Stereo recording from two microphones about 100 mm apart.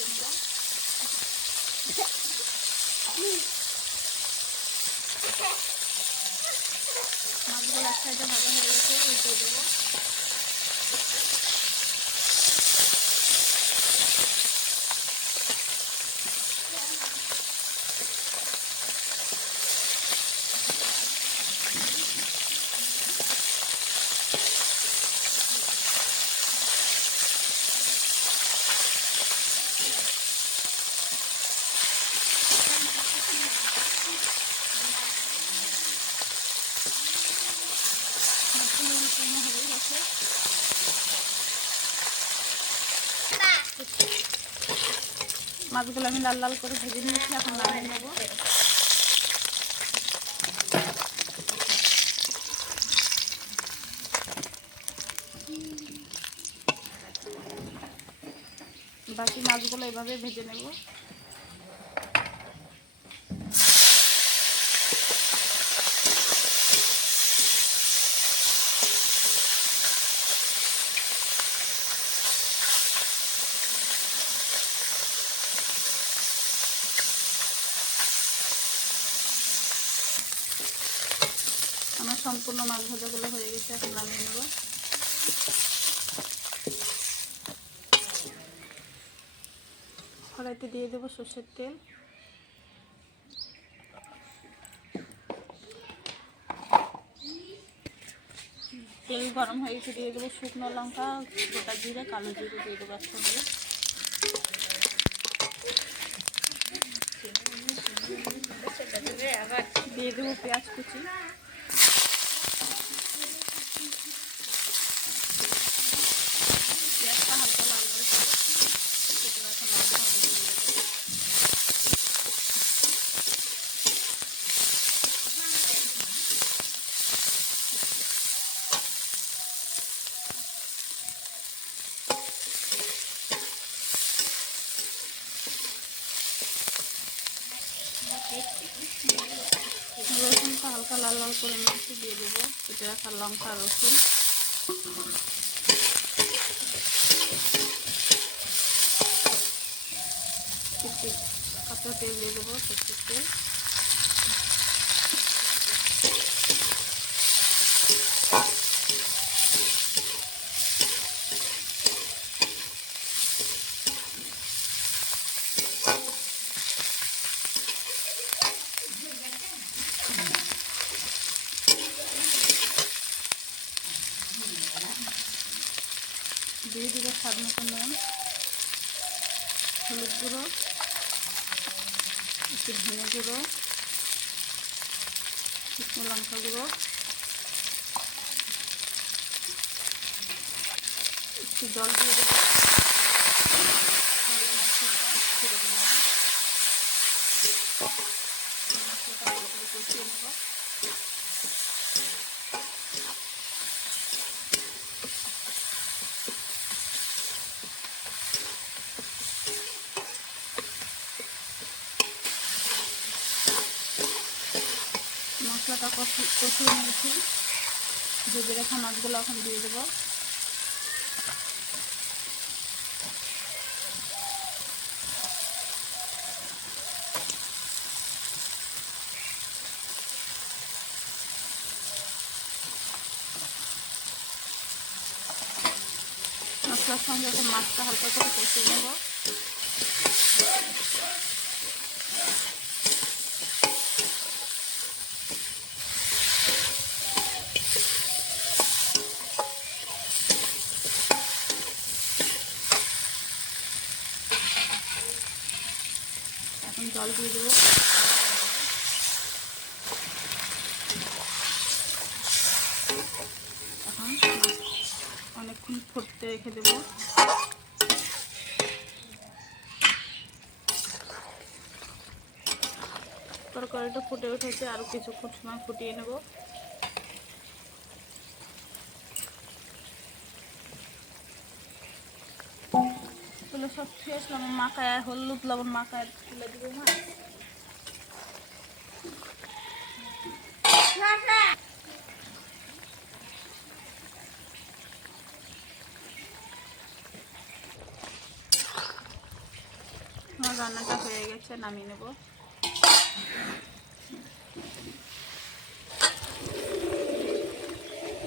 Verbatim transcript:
মাছগুলো এক সাইডে ভাজা হয়ে গেছে, উল্টে দেবো। মাছগুলো আমি লাল লাল করে ভেজে নিয়েছি, এখন নামিয়ে নেব। বাকি মাছগুলো এভাবে ভেজে নেব। আমার সম্পূর্ণ মাছ ভাজাগুলো হয়ে গেছে, এখন নামিয়ে নেব। কড়াইতে দিয়ে দেবো সরষের তেল। তেল গরম হয়ে গেছে, দিয়ে দেবো শুকনো লঙ্কা, গোটা জিরে, কালো জিরে দিয়ে দেবো একসাথে। দিয়ে দেবো পেঁয়াজ কুচি, পেঁয়াজটা হালকা লাল করে কেটে রাখা লঙ্কা হলুদ দিয়ে দেবো। রসুনটা হালকা লাল লাল করে নিয়েছি, দিয়ে দেবো কেটে রাখা লঙ্কা, রসুন। কাঁচা তেল দিয়ে দেবো, সরষের তেল। দিয়ে দিবে স্বাদ মতো নুন, হলুদ গুঁড়ো, একটু ধনে গুঁড়ো, শুকনো লঙ্কা গুঁড়ো, একটু জল দিয়ে দেবো। মশলাটা ছেড়ে দেবো, মশলাটা ভালো করে কষিয়ে নেব। মশলাটা কষিয়ে নিয়েছি, ভেজে রাখা মাছগুলো এখন দিয়ে দেবো। মশলার সঙ্গে এখন মাছটা হালকা করে কষিয়ে নেব। এখন জল দিয়ে দেবো। এখন অনেকক্ষণ ফুটতে রেখে দেবো। তরকারিটা ফুটে উঠেছে, আরও কিছুক্ষণ সময় ফুটিয়ে নেব। তুলে সব খেয়ে আসলাম, মাখায় হলুদ লবণ মাখায় তুলে দেবো। আমার রান্নাটা হয়ে গেছে, নামিয়ে নেব।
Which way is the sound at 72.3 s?
Centre (ahead or behind).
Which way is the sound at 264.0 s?
20° left (ahead or behind).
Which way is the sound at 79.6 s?
5° left (ahead or behind).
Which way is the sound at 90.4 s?
30° left (ahead or behind).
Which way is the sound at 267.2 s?
15° left (ahead or behind).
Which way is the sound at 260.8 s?
5° right (ahead or behind).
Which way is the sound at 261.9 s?
25° left (ahead or behind).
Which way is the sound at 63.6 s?
Centre (ahead or behind).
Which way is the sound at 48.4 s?
5° right (ahead or behind).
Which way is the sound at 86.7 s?
35° left (ahead or behind).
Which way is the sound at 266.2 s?
5° left (ahead or behind).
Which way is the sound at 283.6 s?
45° left (ahead or behind).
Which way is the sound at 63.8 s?
10° left (ahead or behind).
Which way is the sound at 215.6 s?
5° left (ahead or behind).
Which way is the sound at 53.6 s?
10° left (ahead or behind).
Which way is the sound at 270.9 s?
10° left (ahead or behind).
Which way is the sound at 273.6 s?
15° left (ahead or behind).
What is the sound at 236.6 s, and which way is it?
Sizzle, 20° left (ahead or behind).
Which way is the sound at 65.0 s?
5° left (ahead or behind).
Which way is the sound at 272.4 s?
25° left (ahead or behind).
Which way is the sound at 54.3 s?
5° left (ahead or behind).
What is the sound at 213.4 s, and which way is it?
Stir, 5° left (ahead or behind).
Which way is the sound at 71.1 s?
Centre (ahead or behind).